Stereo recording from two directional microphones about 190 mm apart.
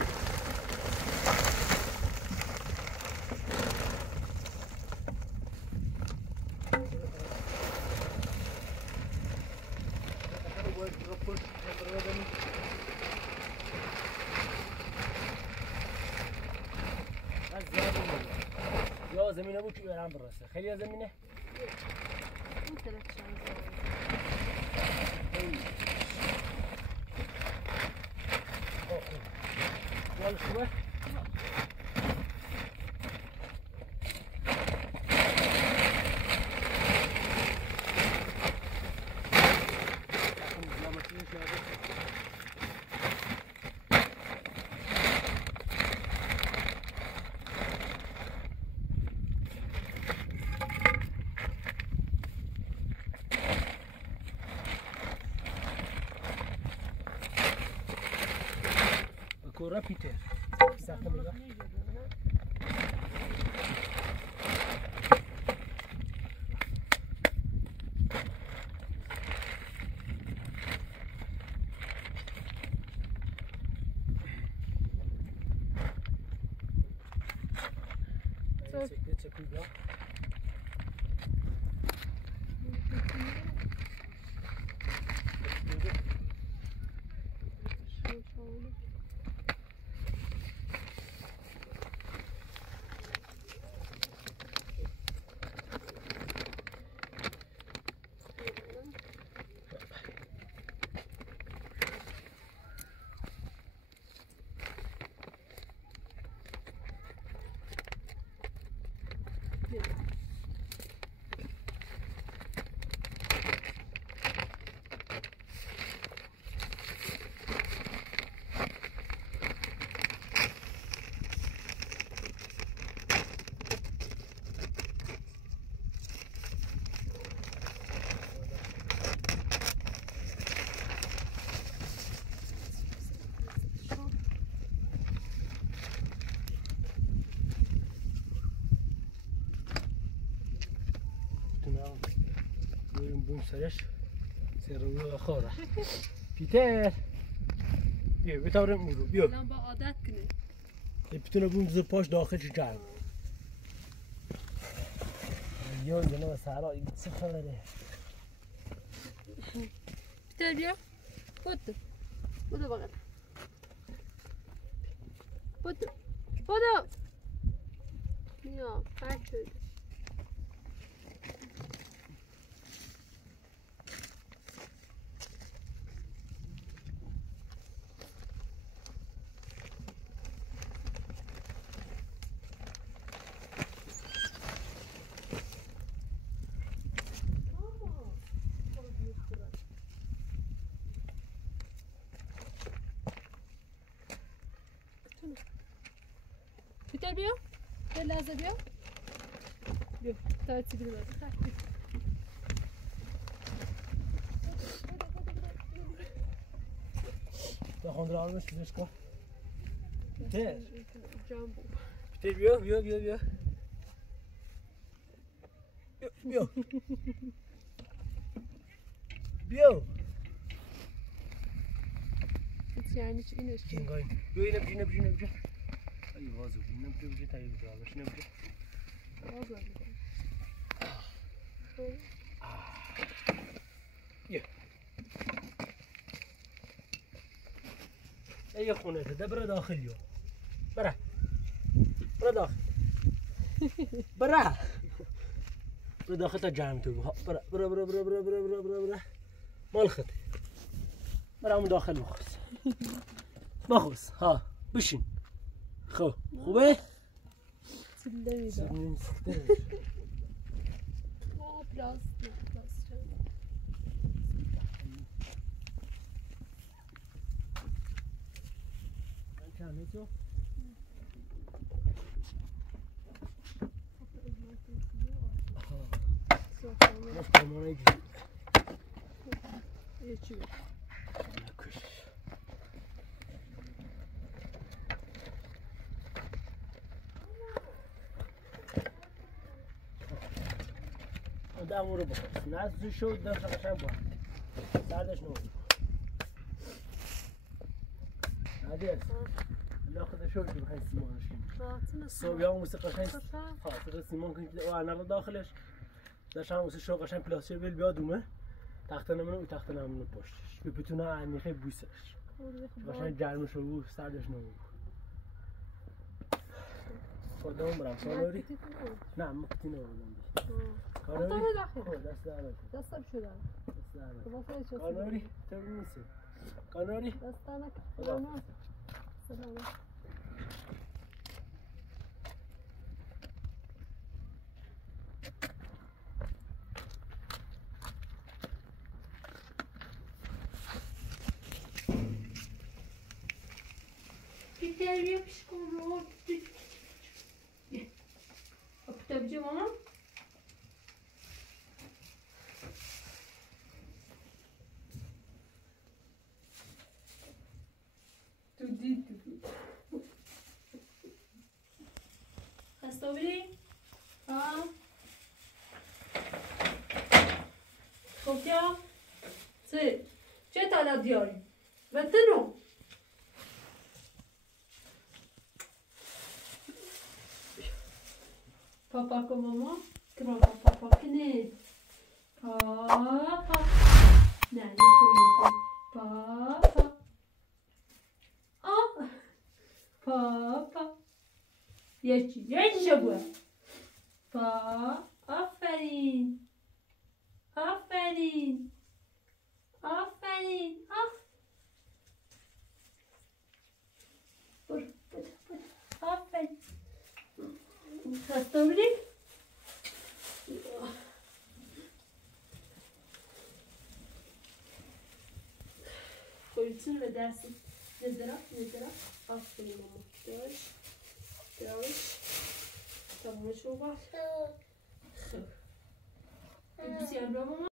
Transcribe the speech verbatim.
یا زمینه بود که برام برسه خیلی از زمینه اون طرف چند وال خوبه کورا پیتر سخت میگه بوم سرش سر رو خوره پیتر بیا بتورم مورو بیا الان با عادت کنه بتونه بوم زیر پاش داخل چه جرم یا جناب سهرا این چه خبره پیتر بیا بودو بودو بغل بودو بودو بیا فرد شده پیتر بیا یه لحظه بیا بیا تا چی بیا تا خوندر آرمش چیزش کن پیتر پیتر بیا بیا بیا بیا Bill. Bill. It's yeah, it's in a string going. Going up, in up, in up. I was in up to the time of the snap. Yeah. أي خونة ده برا داخل يو برا برا داخل برا برا داخل تجام تو برا برا برا برا برا برا برا برا برا مالخت برا من داخل بخص بخص ها بشين خو خوبه سلمي ده لا بلاس بلاس Can't you? Let's come on, I just. It's you. ده امور بخص ناس شو ده عشان بقى ساعدش نو عادي ناخذ شو اللي بخير سيمون شنو صوب يوم موسيقى خير خاطر سيمون كنت وانا را داخلش داشتم واسه شو قشنگ پلاستیک بیل بیادومه تختنا منو و تختنا منو پشتش به بتونه عمیقه بوسش قشنگ گرمش رو سردش نو خودمون برام سواری نه مکتی نمیدونم کاری دست دارم دستم شده دست دارم کاری تو نیستی کاری دست دارم سلام سلام Gidelim psikolog. Okutabilirim ama. Tu değil tu. Hasta biri? Ha? Kopya? Sì. C'è tala diori. Vattene. Papa comme maman, comment papa connaît? Papa, non, non, papa, ah, papa, yeşil, yeşil bu, papa, aferin, aferin, aferin, ah, bur, bur, bur, aferin. Hasta biri? Koyutsun ve dersin. Ne taraf, ne taraf? Aferin ama. Yavaş. Yavaş. Tamam, şu var. Hep bir şey yapalım ama.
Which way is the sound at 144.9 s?
5° left (ahead or behind).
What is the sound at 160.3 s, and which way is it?
Speech, 65° left (ahead or behind).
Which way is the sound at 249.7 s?
Centre (ahead or behind).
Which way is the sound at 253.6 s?
10° right (ahead or behind).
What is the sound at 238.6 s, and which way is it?
Speech, 10° left (ahead or behind).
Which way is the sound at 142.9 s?
5° right (ahead or behind).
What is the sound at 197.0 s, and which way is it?
Speech, 30° right (ahead or behind).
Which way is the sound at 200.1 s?
55° right (ahead or behind).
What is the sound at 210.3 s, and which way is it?
Speech, 25° right (ahead or behind).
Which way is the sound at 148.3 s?
Centre (ahead or behind).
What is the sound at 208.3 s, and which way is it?
Speech, 45° right (ahead or behind).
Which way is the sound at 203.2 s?
15° left (ahead or behind).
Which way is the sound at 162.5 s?
10° left (ahead or behind).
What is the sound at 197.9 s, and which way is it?
Speech, 45° right (ahead or behind).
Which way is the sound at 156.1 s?
15° left (ahead or behind).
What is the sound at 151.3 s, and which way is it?
Speech, 55° left (ahead or behind).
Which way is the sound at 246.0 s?
5° right (ahead or behind).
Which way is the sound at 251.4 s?
10° right (ahead or behind).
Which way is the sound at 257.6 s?
25° right (ahead or behind).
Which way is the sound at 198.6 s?
20° left (ahead or behind).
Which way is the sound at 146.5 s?
15° right (ahead or behind).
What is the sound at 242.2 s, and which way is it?
Speech, 10° right (ahead or behind).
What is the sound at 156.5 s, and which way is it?
Speech, 5° left (ahead or behind).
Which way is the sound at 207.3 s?
30° right (ahead or behind).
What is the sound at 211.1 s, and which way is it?
Speech, 5° right (ahead or behind).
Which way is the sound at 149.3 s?
75° left (ahead or behind).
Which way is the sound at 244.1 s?
Centre (ahead or behind).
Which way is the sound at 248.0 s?
10° right (ahead or behind).